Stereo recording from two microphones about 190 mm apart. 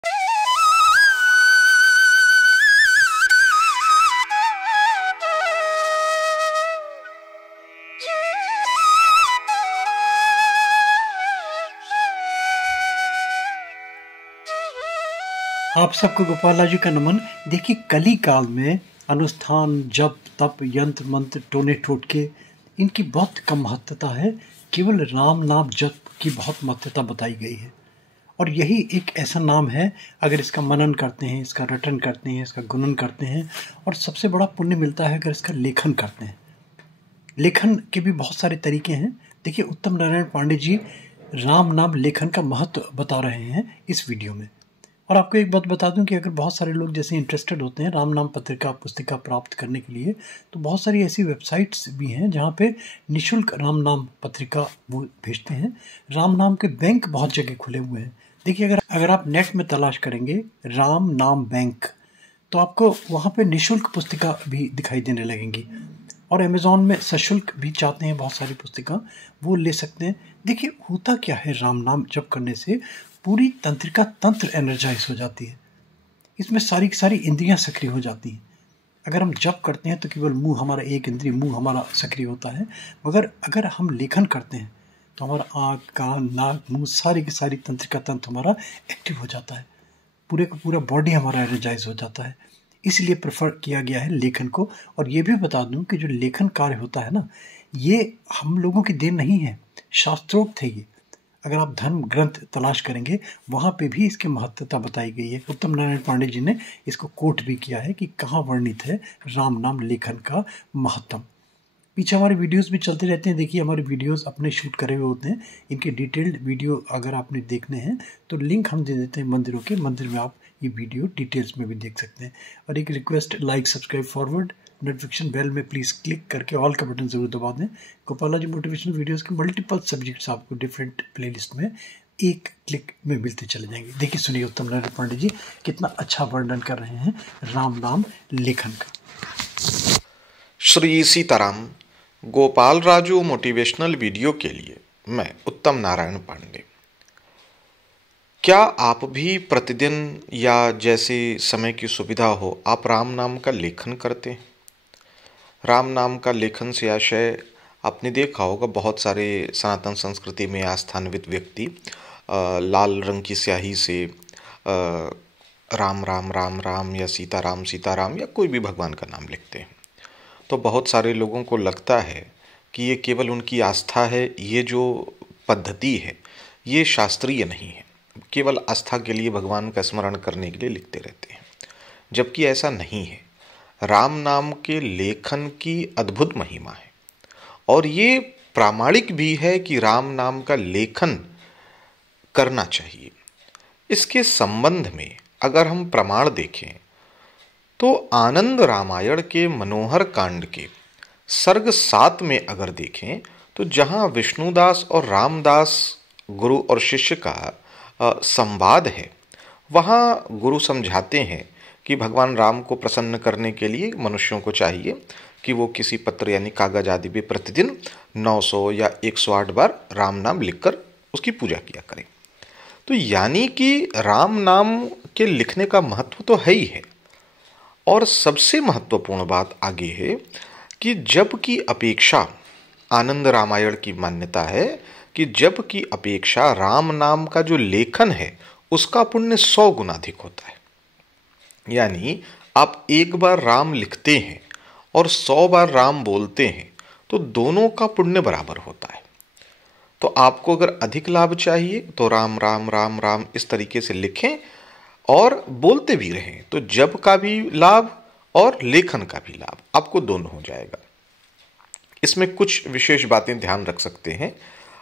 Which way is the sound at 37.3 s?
35° left (ahead or behind).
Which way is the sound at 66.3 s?
35° left (ahead or behind).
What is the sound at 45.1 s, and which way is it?
Speech, 35° left (ahead or behind).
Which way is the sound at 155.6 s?
5° left (ahead or behind).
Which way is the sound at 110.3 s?
35° left (ahead or behind).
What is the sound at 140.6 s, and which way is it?
A man's voice, 5° right (ahead or behind).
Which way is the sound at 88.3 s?
35° left (ahead or behind).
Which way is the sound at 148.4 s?
5° right (ahead or behind).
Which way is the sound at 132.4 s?
35° left (ahead or behind).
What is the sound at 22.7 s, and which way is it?
Speech, 35° left (ahead or behind).